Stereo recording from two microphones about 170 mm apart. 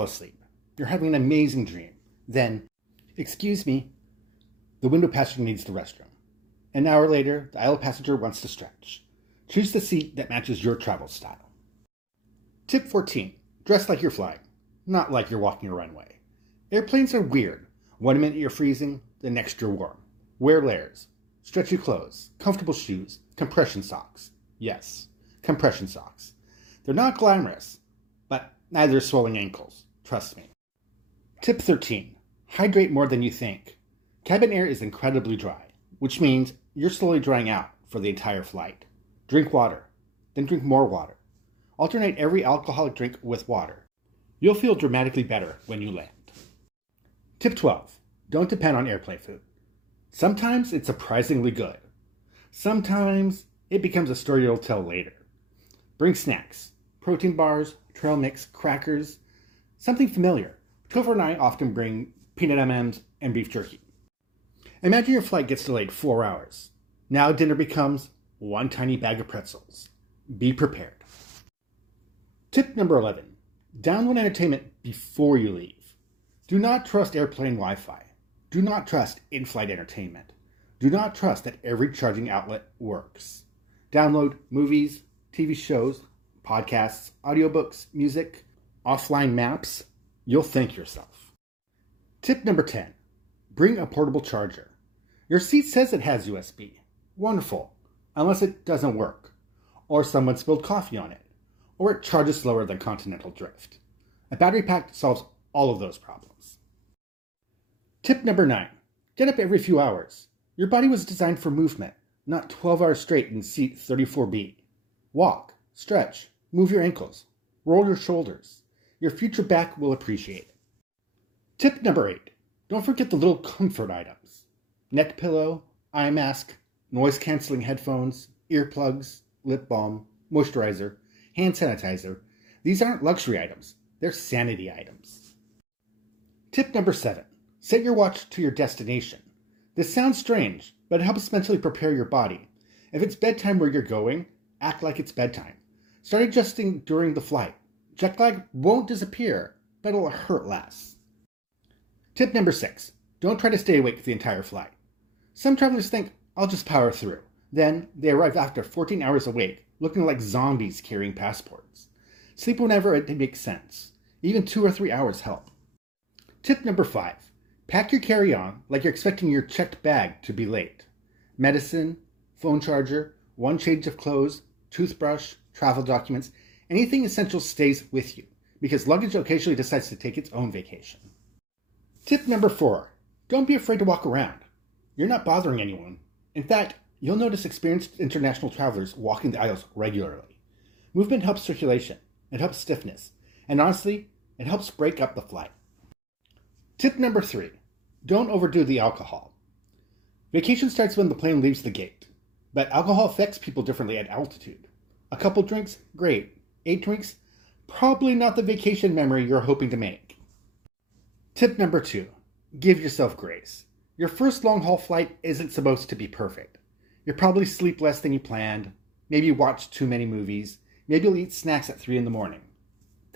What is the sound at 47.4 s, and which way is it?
Speech, 30° right (ahead or behind).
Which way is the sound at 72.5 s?
30° right (ahead or behind).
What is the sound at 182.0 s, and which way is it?
Speech, 40° right (ahead or behind).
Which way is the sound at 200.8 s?
35° right (ahead or behind).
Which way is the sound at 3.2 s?
35° right (ahead or behind).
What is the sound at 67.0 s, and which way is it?
Speech, 30° right (ahead or behind).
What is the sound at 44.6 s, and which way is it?
Speech, 40° right (ahead or behind).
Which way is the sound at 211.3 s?
40° right (ahead or behind).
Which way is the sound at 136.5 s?
35° right (ahead or behind).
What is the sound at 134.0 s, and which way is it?
Speech, 35° right (ahead or behind).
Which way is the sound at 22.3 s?
35° right (ahead or behind).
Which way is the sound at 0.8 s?
40° right (ahead or behind).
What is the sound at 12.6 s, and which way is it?
Speech, 35° right (ahead or behind).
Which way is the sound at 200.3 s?
35° right (ahead or behind).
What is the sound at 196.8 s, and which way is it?
Speech, 40° right (ahead or behind).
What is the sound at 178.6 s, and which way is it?
Speech, 40° right (ahead or behind).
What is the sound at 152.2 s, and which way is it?
Speech, 35° right (ahead or behind).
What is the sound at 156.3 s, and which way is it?
Speech, 35° right (ahead or behind).